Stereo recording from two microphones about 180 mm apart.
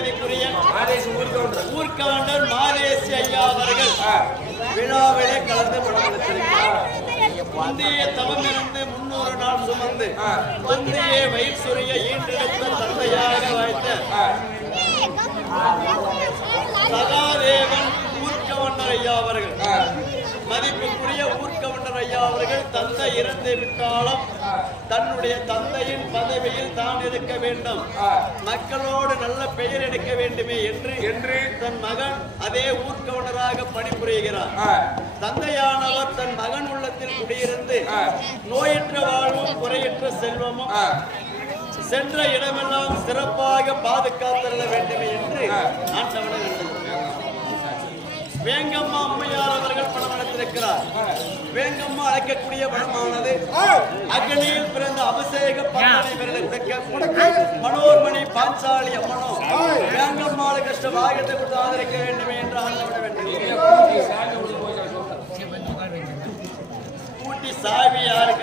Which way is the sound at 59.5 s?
20° left (ahead or behind).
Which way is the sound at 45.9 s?
Centre (ahead or behind).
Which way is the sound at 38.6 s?
5° left (ahead or behind).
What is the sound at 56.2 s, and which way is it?
A man's voice, 5° left (ahead or behind).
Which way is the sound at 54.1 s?
5° left (ahead or behind).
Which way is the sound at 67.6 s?
5° left (ahead or behind).